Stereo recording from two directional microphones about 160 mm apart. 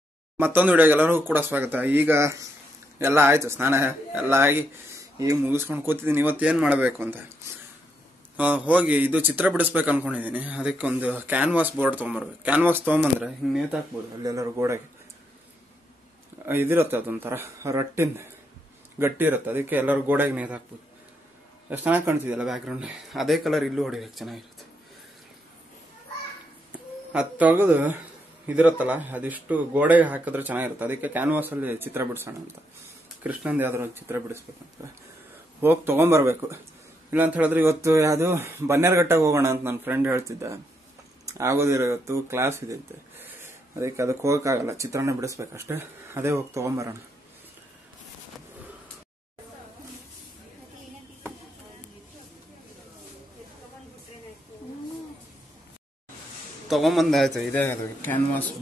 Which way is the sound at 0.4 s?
10° right (ahead or behind).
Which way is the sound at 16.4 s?
15° right (ahead or behind).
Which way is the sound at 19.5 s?
10° right (ahead or behind).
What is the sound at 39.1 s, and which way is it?
Speech, 15° right (ahead or behind).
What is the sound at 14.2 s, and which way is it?
A man's voice, 20° right (ahead or behind).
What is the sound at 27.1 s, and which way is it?
Speech, 10° right (ahead or behind).